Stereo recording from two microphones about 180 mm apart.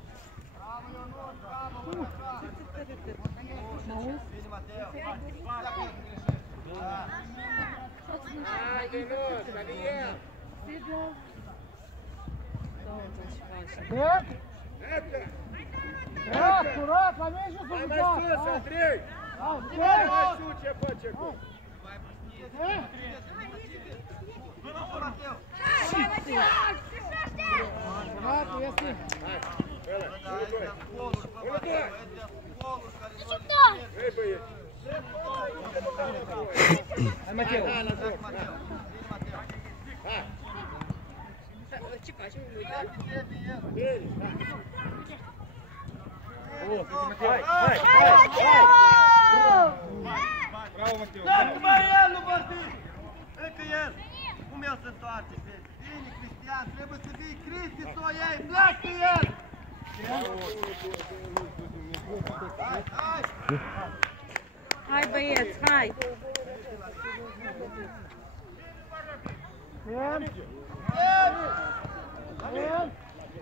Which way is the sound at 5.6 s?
20° left (ahead or behind).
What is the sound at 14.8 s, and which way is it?
Music, 65° left (ahead or behind).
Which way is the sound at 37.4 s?
60° left (ahead or behind).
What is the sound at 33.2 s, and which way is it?
Speech, 25° left (ahead or behind).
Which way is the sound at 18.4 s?
60° left (ahead or behind).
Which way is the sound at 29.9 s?
55° left (ahead or behind).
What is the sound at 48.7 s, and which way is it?
Speech, 40° right (ahead or behind).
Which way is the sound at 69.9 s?
10° left (ahead or behind).